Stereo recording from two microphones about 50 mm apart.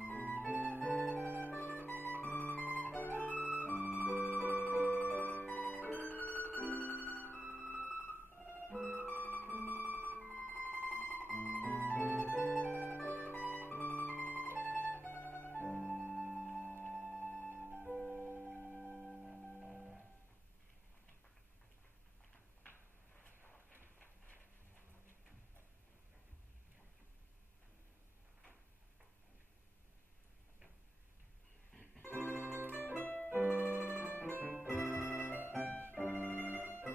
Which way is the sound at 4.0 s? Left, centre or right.
Right.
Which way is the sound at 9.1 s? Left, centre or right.
Left.